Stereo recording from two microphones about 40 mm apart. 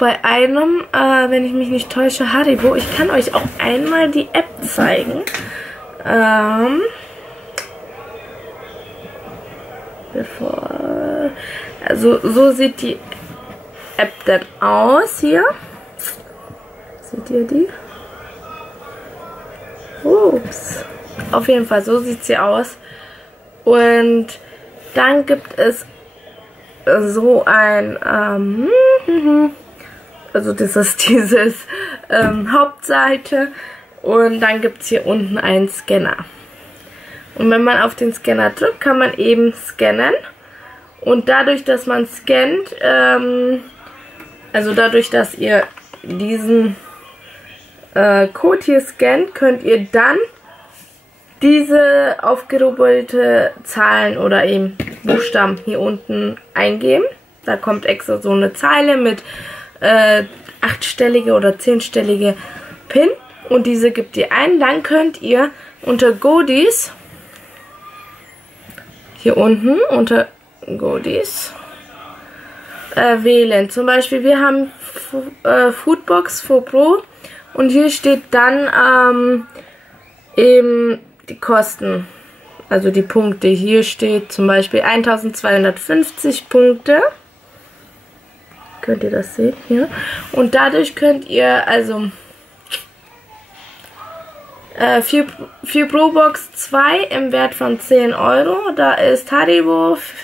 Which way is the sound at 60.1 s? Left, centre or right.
Centre.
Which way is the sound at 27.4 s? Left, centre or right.
Centre.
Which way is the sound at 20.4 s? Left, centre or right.
Centre.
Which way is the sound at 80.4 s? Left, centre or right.
Centre.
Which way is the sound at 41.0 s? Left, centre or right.
Centre.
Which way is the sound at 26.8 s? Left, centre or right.
Centre.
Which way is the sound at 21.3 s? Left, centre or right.
Centre.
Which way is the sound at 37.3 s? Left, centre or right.
Centre.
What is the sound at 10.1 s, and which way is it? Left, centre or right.
Speech, centre.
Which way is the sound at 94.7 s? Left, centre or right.
Centre.